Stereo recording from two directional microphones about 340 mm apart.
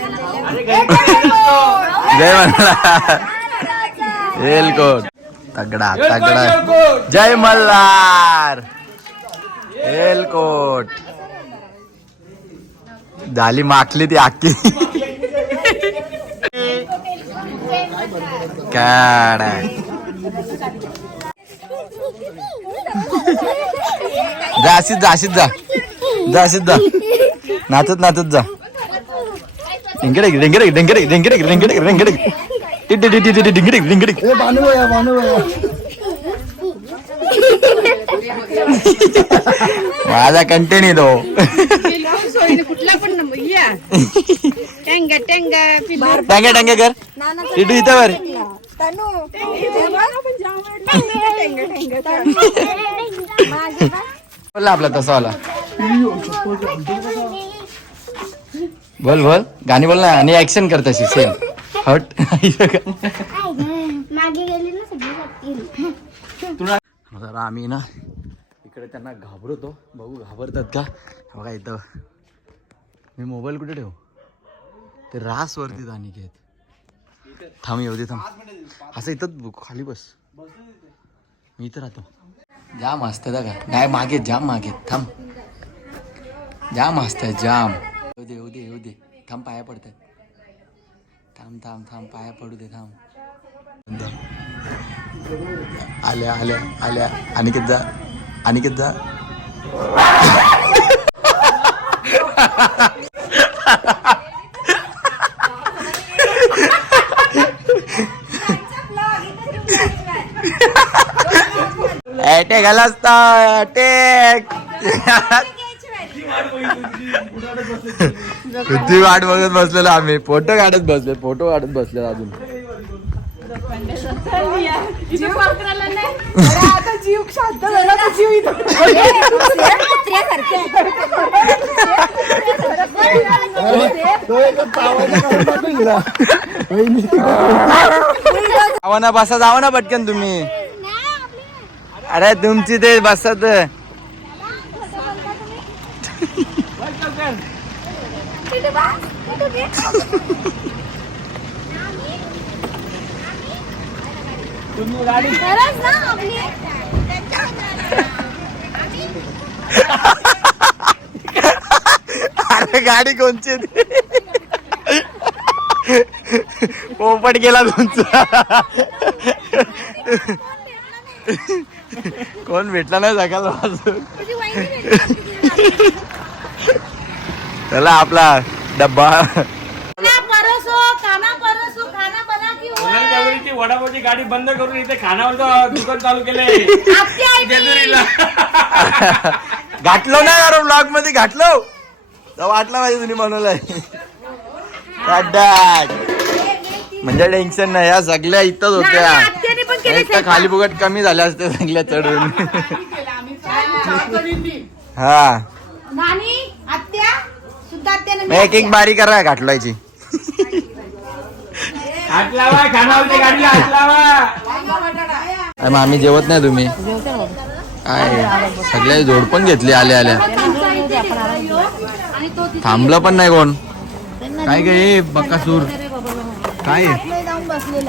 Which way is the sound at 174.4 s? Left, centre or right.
Centre.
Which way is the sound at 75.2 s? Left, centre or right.
Centre.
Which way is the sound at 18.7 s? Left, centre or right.
Centre.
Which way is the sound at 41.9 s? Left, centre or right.
Centre.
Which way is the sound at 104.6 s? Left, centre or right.
Centre.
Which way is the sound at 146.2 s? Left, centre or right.
Centre.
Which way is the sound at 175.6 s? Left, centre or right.
Left.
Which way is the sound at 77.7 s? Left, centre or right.
Centre.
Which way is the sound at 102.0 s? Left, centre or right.
Centre.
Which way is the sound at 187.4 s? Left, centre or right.
Right.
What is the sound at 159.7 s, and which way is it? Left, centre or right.
Snicker, centre.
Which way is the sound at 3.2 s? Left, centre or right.
Right.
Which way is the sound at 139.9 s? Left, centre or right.
Centre.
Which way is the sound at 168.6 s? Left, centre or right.
Centre.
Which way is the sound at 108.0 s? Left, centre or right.
Centre.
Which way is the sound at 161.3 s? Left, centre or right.
Centre.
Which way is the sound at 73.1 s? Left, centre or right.
Centre.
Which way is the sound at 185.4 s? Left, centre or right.
Centre.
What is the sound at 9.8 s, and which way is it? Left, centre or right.
A man's voice, centre.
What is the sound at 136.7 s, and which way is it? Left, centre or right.
A man's voice, centre.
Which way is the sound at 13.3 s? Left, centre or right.
Centre.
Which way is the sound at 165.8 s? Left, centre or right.
Centre.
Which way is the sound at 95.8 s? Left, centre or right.
Centre.